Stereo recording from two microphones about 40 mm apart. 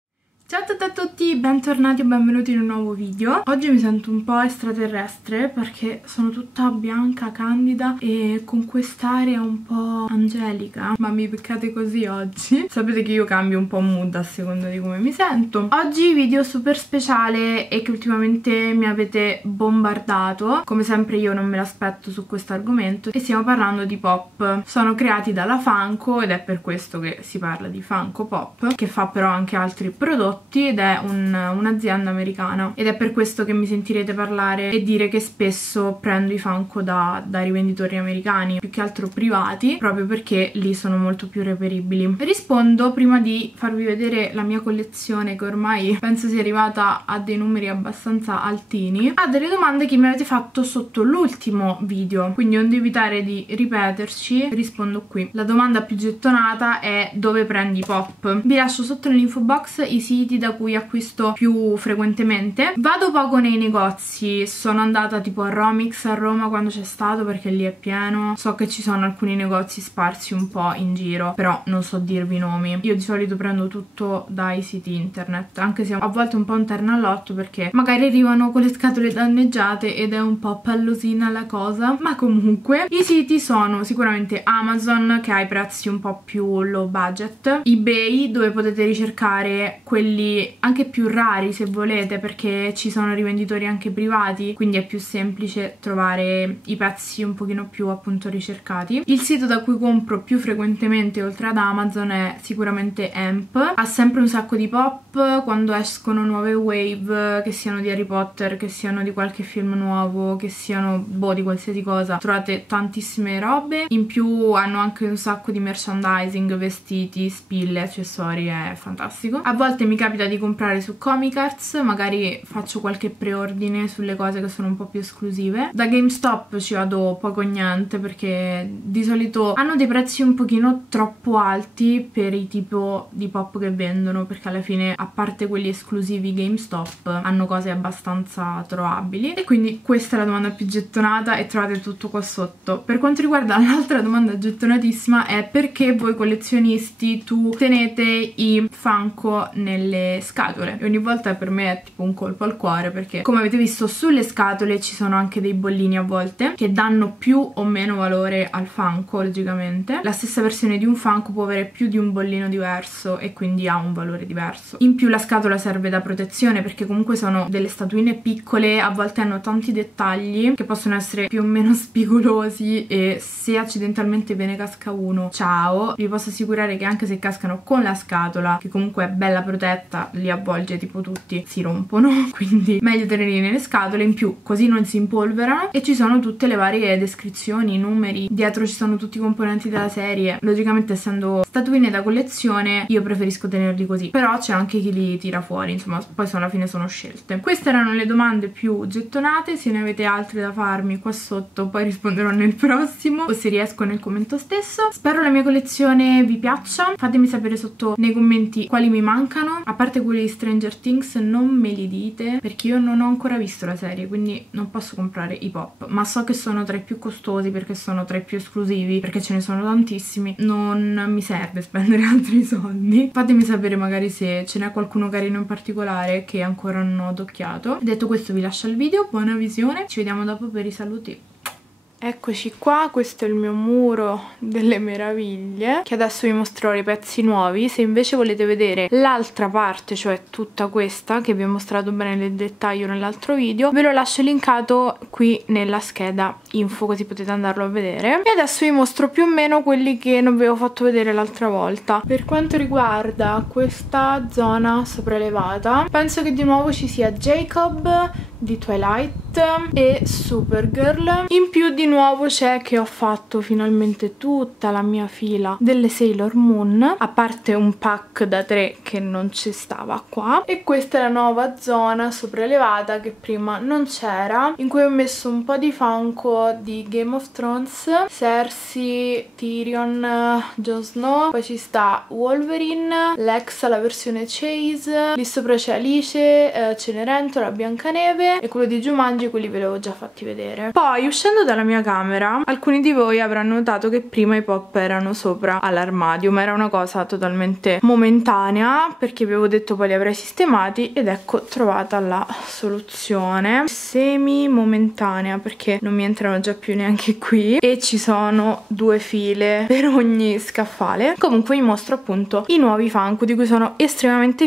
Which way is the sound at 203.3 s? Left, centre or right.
Right.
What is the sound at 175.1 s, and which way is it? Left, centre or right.
Speech, right.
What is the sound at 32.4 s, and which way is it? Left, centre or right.
Speech, centre.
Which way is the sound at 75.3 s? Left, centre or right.
Centre.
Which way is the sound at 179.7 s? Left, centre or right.
Centre.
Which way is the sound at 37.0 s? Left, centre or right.
Centre.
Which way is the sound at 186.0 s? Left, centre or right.
Right.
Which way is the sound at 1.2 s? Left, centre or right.
Right.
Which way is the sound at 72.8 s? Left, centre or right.
Centre.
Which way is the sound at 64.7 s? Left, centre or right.
Right.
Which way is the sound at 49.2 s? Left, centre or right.
Right.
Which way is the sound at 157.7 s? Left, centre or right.
Right.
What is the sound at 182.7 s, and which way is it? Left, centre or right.
A woman's voice, centre.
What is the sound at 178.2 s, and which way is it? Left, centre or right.
Speech, centre.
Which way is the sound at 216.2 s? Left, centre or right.
Right.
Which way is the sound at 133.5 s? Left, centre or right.
Centre.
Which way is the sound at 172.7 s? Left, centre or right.
Right.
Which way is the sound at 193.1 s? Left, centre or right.
Right.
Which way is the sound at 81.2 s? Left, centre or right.
Centre.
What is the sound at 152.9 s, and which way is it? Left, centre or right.
Speech, centre.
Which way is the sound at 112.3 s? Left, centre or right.
Right.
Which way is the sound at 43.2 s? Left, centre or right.
Centre.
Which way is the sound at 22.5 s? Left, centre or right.
Right.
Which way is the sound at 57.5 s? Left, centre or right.
Centre.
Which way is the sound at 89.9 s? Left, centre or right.
Right.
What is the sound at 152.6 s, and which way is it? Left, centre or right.
Speech, right.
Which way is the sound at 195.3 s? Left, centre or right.
Centre.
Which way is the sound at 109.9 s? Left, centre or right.
Right.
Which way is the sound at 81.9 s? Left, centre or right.
Right.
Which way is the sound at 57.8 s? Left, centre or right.
Right.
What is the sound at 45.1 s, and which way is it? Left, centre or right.
A woman's voice, centre.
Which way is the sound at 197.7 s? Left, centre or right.
Right.